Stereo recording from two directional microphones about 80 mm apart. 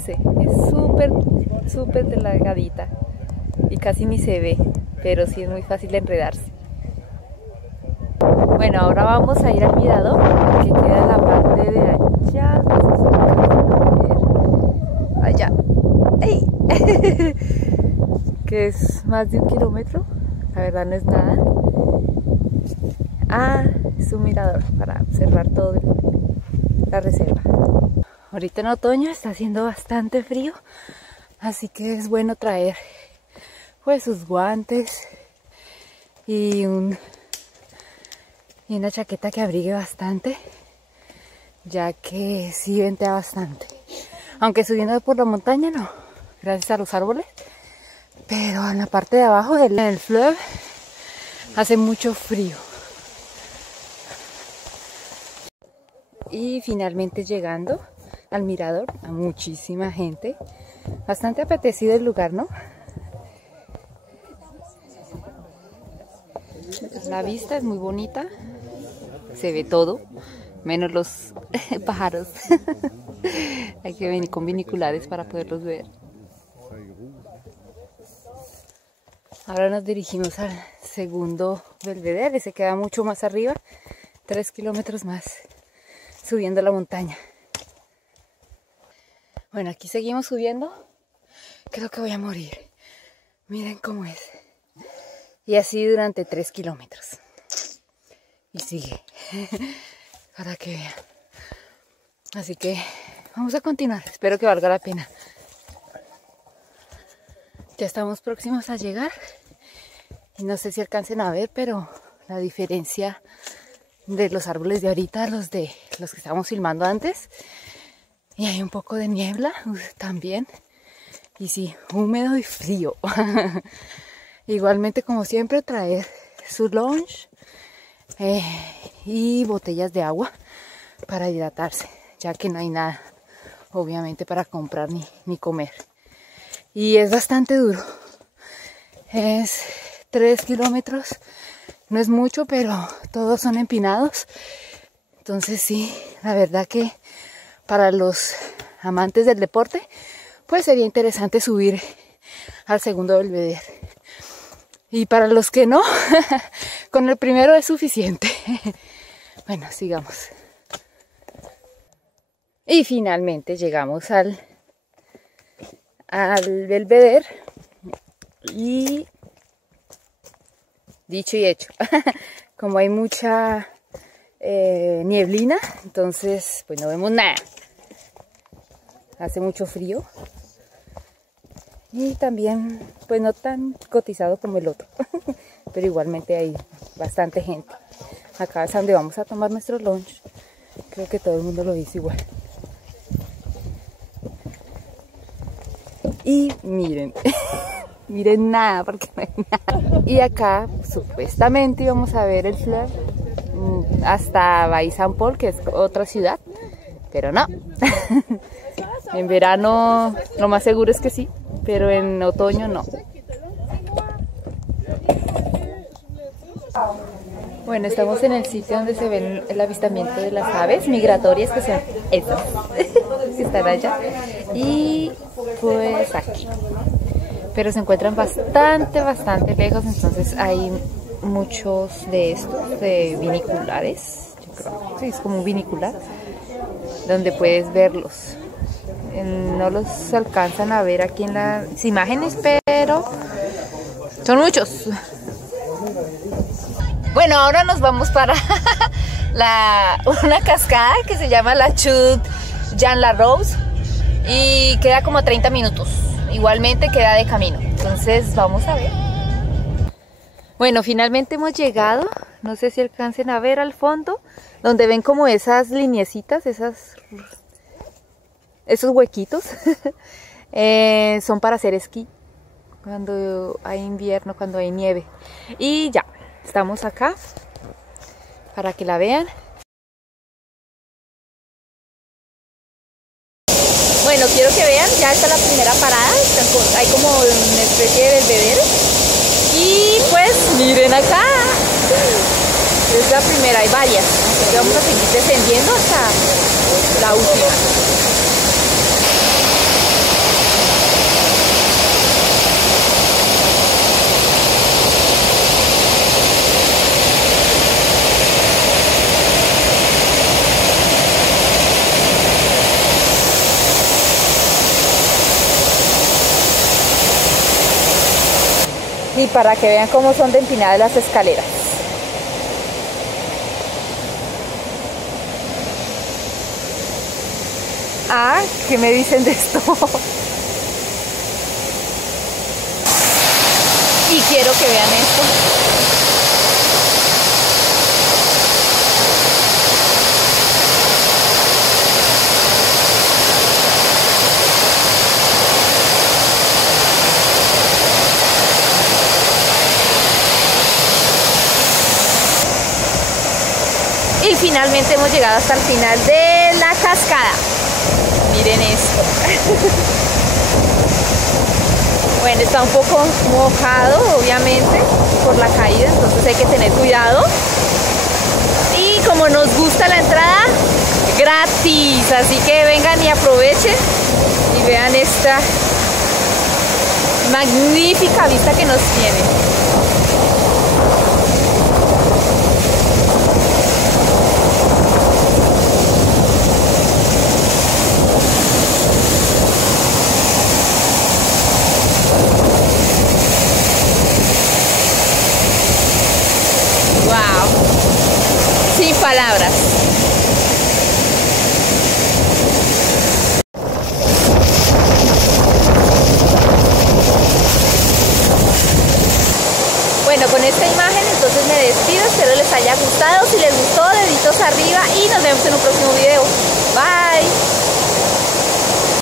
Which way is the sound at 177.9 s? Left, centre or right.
Centre.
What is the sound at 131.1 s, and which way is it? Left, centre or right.
Speech, right.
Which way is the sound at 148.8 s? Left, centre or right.
Right.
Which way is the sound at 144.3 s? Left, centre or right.
Centre.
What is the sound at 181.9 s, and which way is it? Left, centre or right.
Speech, right.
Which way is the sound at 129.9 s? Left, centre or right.
Right.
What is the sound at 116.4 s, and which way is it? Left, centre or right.
Speech, centre.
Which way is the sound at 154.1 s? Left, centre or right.
Centre.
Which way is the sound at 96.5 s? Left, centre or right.
Centre.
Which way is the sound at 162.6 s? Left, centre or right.
Centre.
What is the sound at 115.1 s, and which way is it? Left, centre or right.
Speech, centre.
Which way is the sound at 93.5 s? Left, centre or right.
Left.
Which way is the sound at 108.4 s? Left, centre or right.
Centre.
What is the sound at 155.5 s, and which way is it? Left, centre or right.
Speech, centre.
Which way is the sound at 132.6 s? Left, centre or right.
Right.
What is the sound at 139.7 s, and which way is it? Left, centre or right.
Speech, centre.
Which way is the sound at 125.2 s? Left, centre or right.
Right.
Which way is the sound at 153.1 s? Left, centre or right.
Right.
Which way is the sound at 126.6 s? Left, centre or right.
Centre.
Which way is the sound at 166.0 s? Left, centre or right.
Centre.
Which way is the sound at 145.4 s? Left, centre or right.
Right.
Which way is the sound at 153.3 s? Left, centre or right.
Right.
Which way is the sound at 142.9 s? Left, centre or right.
Right.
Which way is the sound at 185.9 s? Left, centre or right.
Right.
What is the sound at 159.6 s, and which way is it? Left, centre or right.
Speech, right.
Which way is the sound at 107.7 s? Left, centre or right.
Centre.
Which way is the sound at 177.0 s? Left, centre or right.
Centre.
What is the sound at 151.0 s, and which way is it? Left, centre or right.
Speech, right.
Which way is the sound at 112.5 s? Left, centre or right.
Right.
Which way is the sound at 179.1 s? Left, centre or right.
Right.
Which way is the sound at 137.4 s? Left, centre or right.
Right.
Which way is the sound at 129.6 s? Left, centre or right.
Right.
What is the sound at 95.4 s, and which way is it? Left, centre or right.
Speech, left.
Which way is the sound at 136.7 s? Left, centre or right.
Right.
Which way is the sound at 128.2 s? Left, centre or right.
Right.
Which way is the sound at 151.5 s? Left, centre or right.
Right.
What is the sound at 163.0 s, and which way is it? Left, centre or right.
A woman's voice, centre.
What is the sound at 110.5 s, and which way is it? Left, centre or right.
Speech, right.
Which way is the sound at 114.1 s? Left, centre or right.
Right.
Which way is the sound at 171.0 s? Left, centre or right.
Right.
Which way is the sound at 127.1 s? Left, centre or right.
Right.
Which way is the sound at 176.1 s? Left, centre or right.
Centre.